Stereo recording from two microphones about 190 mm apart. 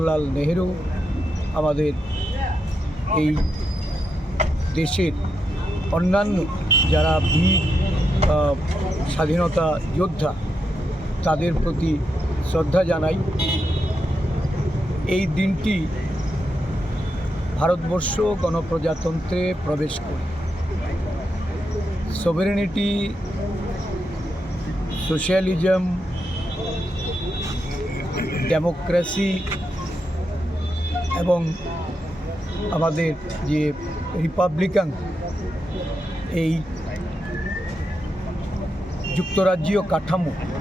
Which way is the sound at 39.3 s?
5° left (ahead or behind).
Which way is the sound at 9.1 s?
5° left (ahead or behind).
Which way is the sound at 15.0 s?
5° left (ahead or behind).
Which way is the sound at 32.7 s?
10° left (ahead or behind).